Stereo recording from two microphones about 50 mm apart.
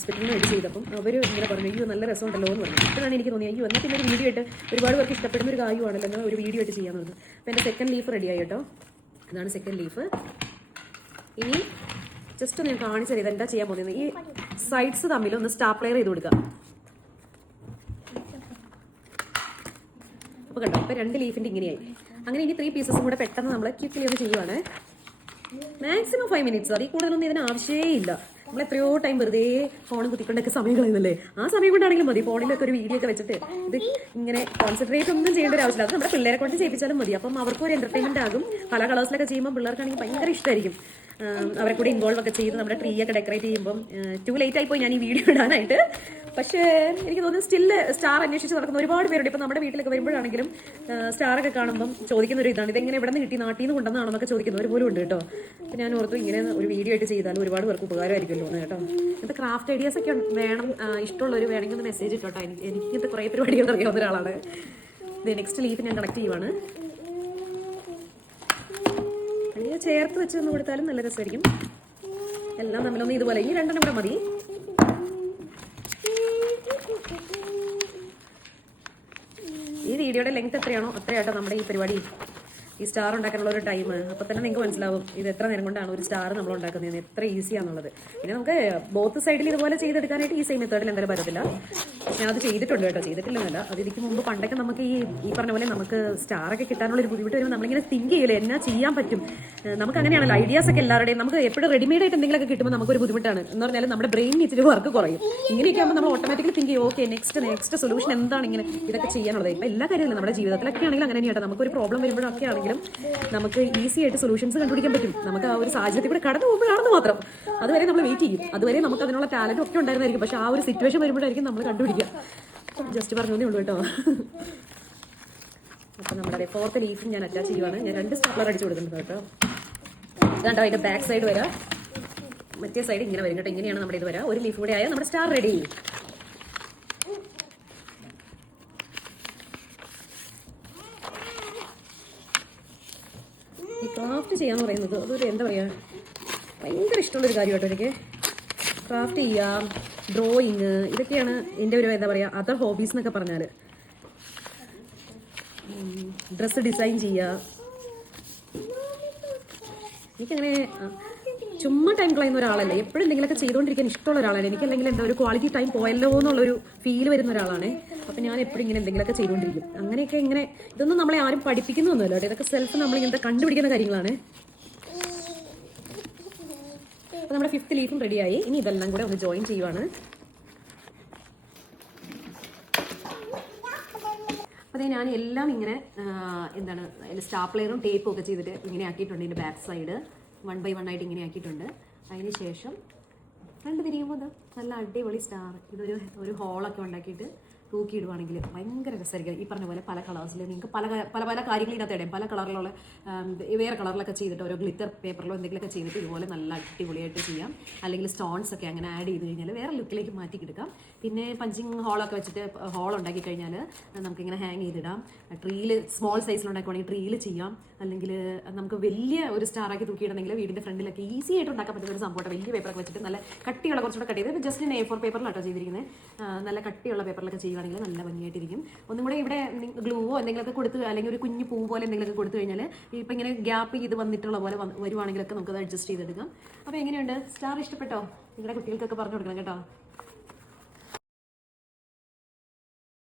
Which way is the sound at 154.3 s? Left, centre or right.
Right.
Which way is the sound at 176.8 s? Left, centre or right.
Right.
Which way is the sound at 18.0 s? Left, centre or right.
Right.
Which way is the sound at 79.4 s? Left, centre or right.
Right.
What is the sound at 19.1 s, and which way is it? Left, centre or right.
Crushing, right.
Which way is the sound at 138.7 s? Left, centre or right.
Right.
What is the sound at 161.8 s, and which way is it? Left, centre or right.
A woman's voice, right.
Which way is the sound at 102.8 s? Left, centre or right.
Right.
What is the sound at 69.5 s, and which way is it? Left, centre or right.
A woman's voice, right.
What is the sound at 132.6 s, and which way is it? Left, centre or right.
A woman's voice, right.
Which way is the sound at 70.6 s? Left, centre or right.
Right.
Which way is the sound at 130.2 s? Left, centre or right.
Right.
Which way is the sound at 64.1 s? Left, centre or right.
Centre.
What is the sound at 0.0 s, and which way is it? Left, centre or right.
Speech, right.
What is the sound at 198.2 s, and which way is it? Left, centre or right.
Speech, right.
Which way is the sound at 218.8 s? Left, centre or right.
Right.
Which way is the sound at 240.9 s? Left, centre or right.
Right.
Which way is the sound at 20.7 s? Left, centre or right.
Right.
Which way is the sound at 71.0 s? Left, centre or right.
Right.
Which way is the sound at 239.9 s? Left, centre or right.
Right.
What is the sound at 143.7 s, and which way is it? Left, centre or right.
A woman's voice, right.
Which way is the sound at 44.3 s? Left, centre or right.
Right.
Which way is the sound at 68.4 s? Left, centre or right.
Right.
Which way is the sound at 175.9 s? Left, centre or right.
Right.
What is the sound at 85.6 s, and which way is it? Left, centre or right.
A woman's voice, right.